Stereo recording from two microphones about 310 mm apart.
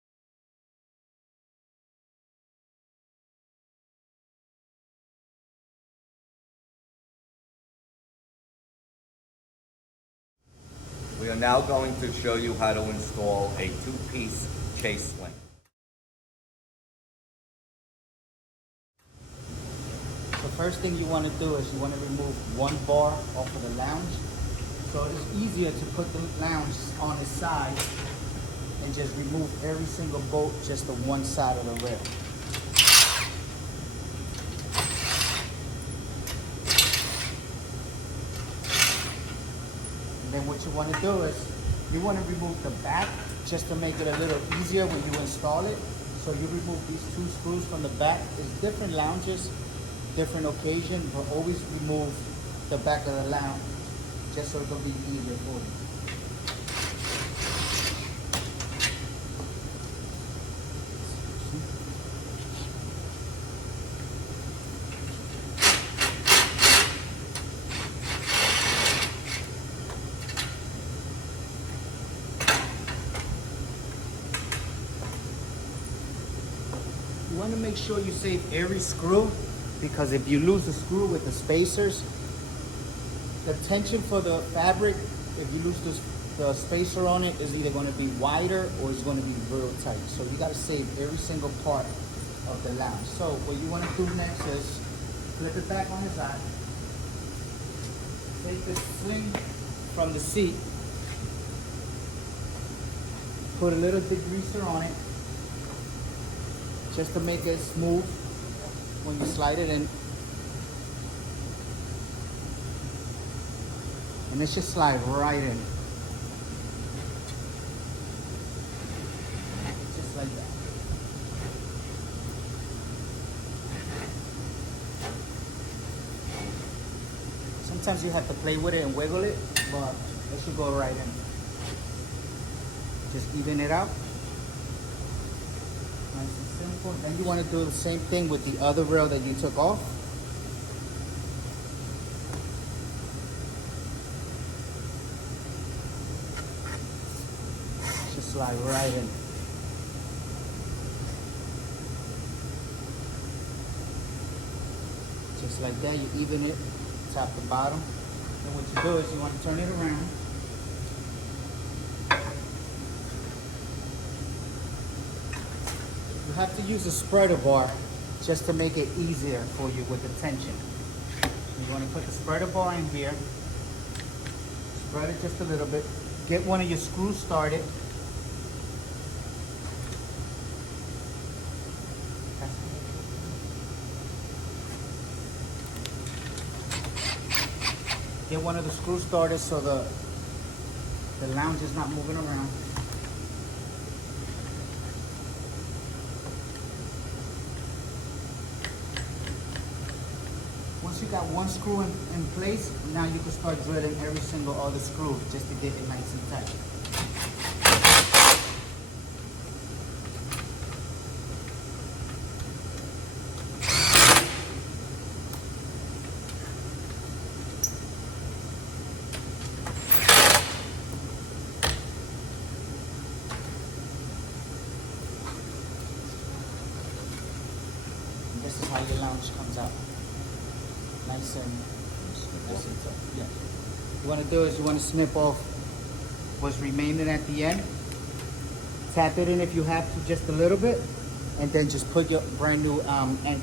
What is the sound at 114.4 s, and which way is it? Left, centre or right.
Speech, centre.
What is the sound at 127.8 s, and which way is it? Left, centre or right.
Speech, centre.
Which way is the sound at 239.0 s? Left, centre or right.
Centre.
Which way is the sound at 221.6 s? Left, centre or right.
Centre.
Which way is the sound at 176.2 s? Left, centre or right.
Centre.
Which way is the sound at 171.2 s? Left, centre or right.
Centre.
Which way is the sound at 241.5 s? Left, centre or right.
Centre.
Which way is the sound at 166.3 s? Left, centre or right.
Centre.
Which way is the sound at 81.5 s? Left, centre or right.
Centre.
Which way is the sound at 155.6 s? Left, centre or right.
Centre.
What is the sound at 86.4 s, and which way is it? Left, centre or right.
Speech, centre.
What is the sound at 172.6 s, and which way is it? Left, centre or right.
Speech, centre.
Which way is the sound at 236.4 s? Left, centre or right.
Centre.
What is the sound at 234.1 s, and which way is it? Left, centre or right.
Speech, centre.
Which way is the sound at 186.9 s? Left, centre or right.
Centre.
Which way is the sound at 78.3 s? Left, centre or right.
Centre.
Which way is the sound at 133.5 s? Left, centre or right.
Centre.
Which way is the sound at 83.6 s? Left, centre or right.
Centre.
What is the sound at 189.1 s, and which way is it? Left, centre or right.
Speech, centre.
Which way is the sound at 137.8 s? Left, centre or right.
Centre.